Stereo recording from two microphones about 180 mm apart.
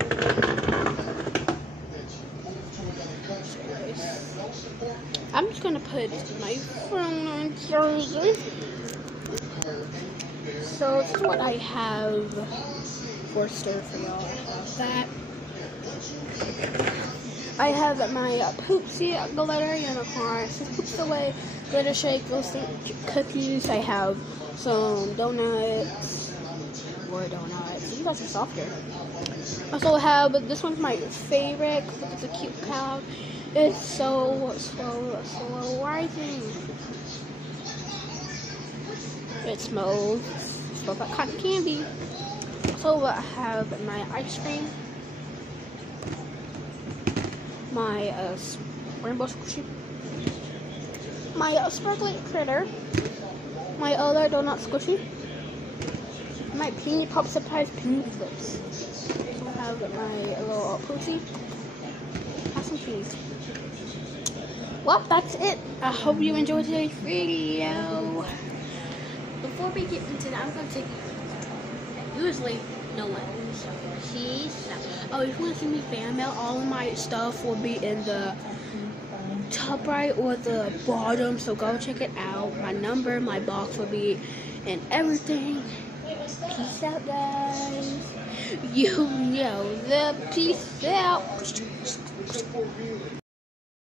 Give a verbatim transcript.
I'm just gonna put my phone on charger. So this is what I have for stir for y'all. I have that. I have my uh, Poopsie glitter unicorn, Poops Away glitter shake, roasting cookies. I have some donuts, more donuts. You guys are softer. I also have, but this one's my favorite. It's a cute cow. It's so slow, slow rising. It smells, it smells like cotton candy. So I have my ice cream, my uh, rainbow squishy, my uh, sparkling critter, my other donut squishy, my peony pop surprise pink lips. So I have my little Poopsie. Have some cheese. Well, that's it. I hope you enjoyed today's video. Before we get into that, I'm going to take usually no one. So, cheese. Oh, if you want to see me fan mail, all of my stuff will be in the top right or the bottom. So go check it out. My number, my box will be in everything. Peace out, guys. You know the peace out.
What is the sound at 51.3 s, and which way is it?
Speech, 20° left (ahead or behind).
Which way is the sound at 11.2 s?
20° left (ahead or behind).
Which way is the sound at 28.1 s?
15° left (ahead or behind).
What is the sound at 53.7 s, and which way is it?
A woman's voice, 5° left (ahead or behind).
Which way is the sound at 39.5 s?
Centre (ahead or behind).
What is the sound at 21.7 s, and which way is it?
A woman's voice, 20° left (ahead or behind).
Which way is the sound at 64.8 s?
25° left (ahead or behind).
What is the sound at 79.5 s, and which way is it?
A woman's voice, 5° left (ahead or behind).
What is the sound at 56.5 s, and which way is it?
A woman's voice, 15° left (ahead or behind).